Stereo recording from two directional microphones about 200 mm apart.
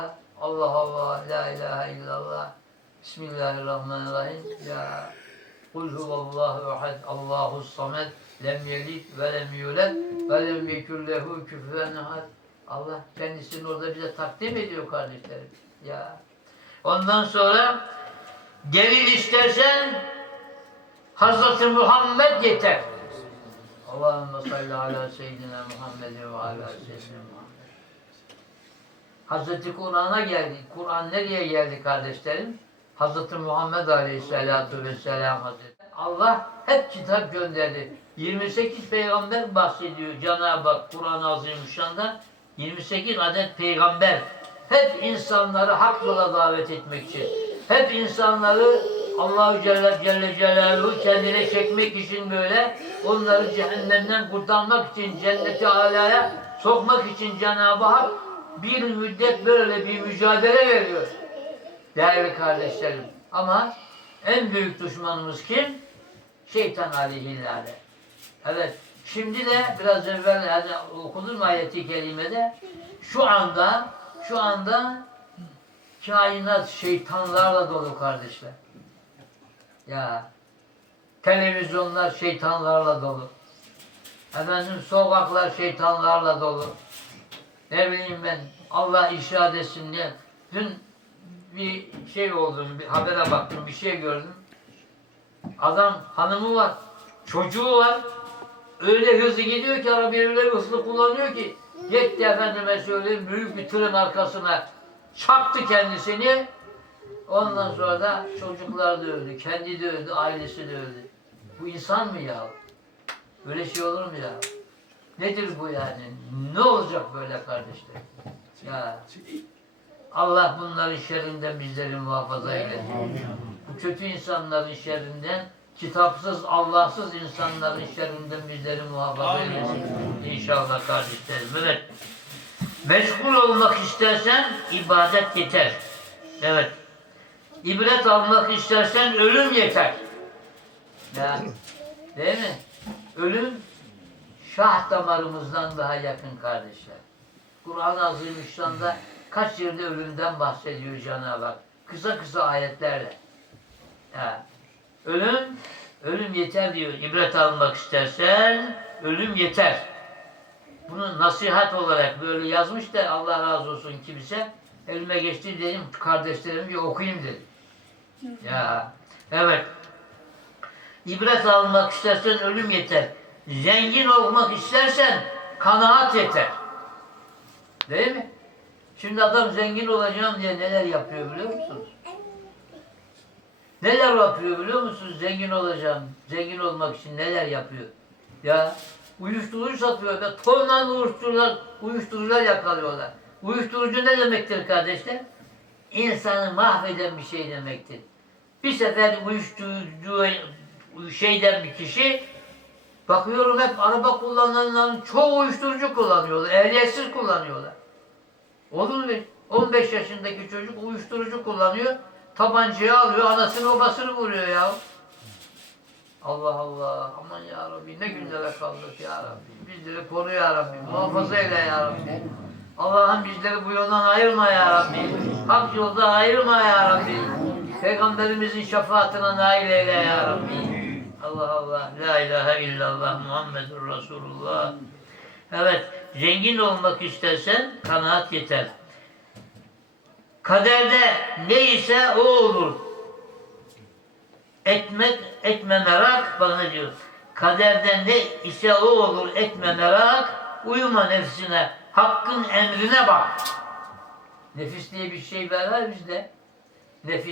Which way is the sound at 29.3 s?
15° left (ahead or behind).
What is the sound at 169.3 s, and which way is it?
Speech, 15° left (ahead or behind).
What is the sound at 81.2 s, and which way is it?
A man's voice, 20° left (ahead or behind).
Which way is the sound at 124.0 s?
20° left (ahead or behind).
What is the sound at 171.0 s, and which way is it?
Speech, 15° left (ahead or behind).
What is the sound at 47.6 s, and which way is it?
Speech, 15° left (ahead or behind).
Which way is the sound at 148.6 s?
15° left (ahead or behind).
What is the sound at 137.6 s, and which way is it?
A man's voice, 15° left (ahead or behind).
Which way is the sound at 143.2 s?
15° left (ahead or behind).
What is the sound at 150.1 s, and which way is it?
A man's voice, 15° left (ahead or behind).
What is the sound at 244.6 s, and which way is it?
A man's voice, 10° left (ahead or behind).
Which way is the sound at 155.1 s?
15° left (ahead or behind).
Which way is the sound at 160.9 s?
15° left (ahead or behind).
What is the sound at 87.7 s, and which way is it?
A man's voice, 20° left (ahead or behind).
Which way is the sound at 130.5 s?
15° left (ahead or behind).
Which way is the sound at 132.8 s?
15° left (ahead or behind).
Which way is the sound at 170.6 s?
15° left (ahead or behind).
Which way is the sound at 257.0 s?
15° left (ahead or behind).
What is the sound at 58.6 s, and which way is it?
Speech, 15° left (ahead or behind).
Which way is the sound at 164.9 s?
15° left (ahead or behind).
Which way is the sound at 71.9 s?
15° left (ahead or behind).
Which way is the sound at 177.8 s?
30° right (ahead or behind).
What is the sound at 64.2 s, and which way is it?
Speech, 15° left (ahead or behind).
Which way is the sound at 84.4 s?
20° left (ahead or behind).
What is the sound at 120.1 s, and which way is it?
A man's voice, 20° left (ahead or behind).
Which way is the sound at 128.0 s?
20° left (ahead or behind).